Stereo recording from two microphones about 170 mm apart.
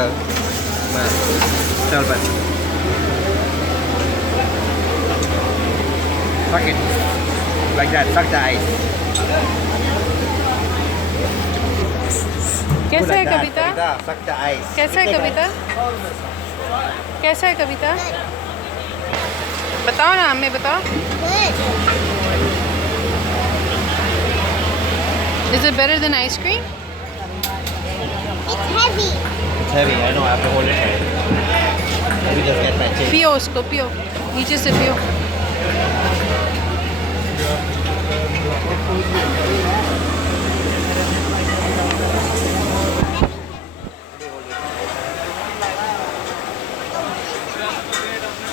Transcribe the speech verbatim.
มาचल पर suck it like that, suck the ice. कैसा है कविता? suck the ice. कैसा है कविता? कैसा है कविता? बताओ ना, हमें बताओ. Is it better than ice cream? It's heavy. It's heavy. I know. I have to hold it right. Let me just get my change. पियो उसको, पियो. नीचे से पियो.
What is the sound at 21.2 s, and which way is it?
A child's voice, 35° left (ahead or behind).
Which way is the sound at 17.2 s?
25° left (ahead or behind).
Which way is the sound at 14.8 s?
25° left (ahead or behind).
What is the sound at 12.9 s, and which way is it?
Speech, 25° left (ahead or behind).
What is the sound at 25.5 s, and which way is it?
Speech, 20° left (ahead or behind).